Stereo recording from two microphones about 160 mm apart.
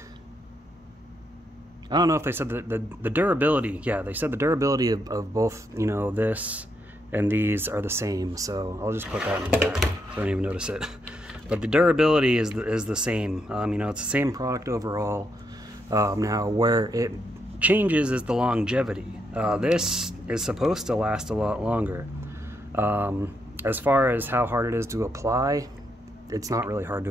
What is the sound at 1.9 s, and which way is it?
Speech, 20° right (ahead or behind).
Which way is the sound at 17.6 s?
10° right (ahead or behind).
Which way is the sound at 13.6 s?
5° right (ahead or behind).